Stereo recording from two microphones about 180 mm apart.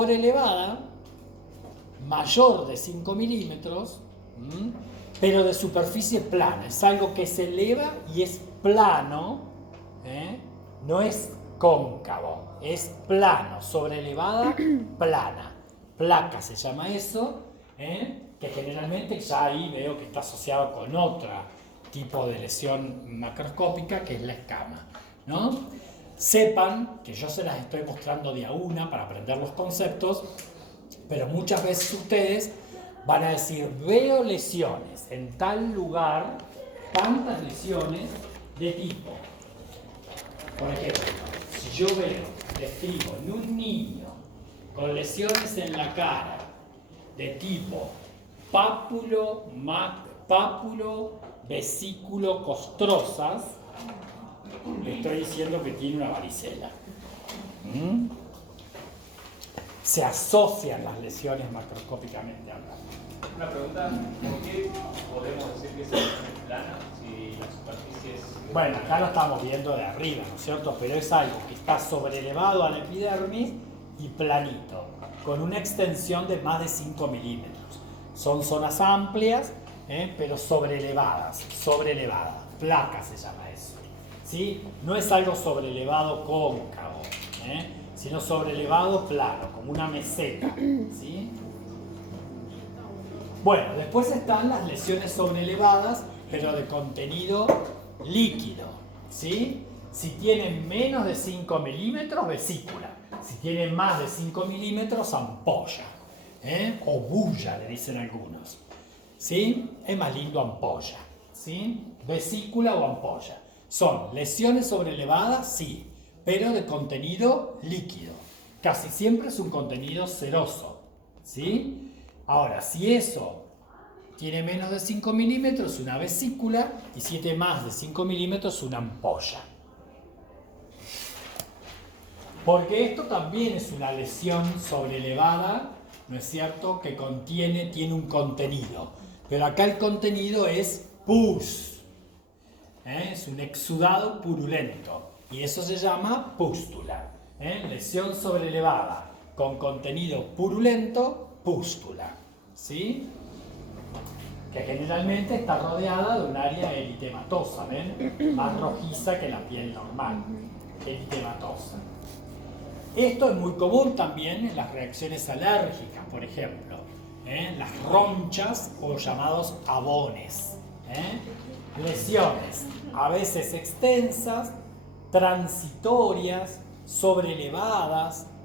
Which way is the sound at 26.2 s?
55° left (ahead or behind).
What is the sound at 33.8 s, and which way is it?
Speech, 35° left (ahead or behind).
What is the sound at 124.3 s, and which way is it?
Speech, 55° left (ahead or behind).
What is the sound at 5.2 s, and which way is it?
A woman's voice, 40° left (ahead or behind).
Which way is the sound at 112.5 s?
40° left (ahead or behind).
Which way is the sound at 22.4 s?
40° left (ahead or behind).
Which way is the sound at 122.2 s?
55° left (ahead or behind).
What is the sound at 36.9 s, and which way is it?
Speech, 80° right.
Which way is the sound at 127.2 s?
45° left (ahead or behind).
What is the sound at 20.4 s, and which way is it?
Speech, 35° left (ahead or behind).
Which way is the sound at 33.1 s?
45° left (ahead or behind).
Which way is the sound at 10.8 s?
25° left (ahead or behind).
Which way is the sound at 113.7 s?
50° left (ahead or behind).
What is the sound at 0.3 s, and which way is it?
A woman's voice, 45° left (ahead or behind).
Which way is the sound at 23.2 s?
55° left (ahead or behind).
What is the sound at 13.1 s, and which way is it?
Speech, 25° left (ahead or behind).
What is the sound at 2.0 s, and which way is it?
A woman's voice, 45° left (ahead or behind).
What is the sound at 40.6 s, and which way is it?
Speech, 80° right.